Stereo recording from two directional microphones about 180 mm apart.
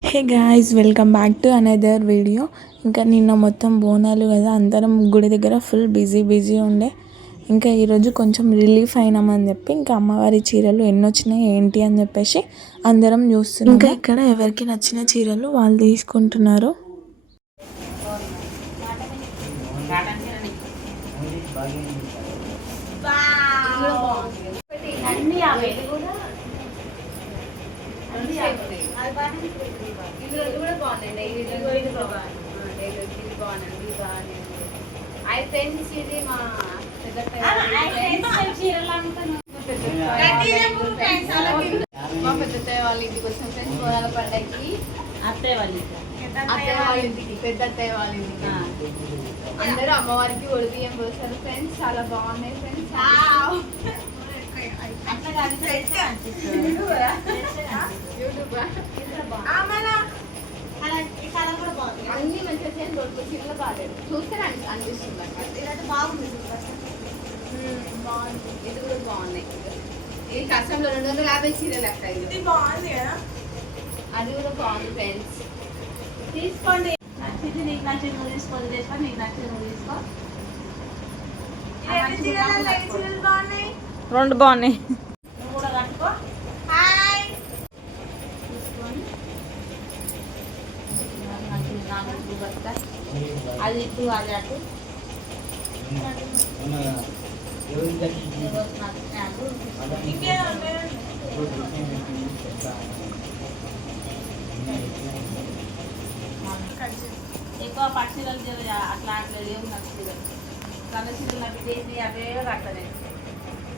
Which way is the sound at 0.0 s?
35° right (ahead or behind).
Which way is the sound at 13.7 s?
50° right (ahead or behind).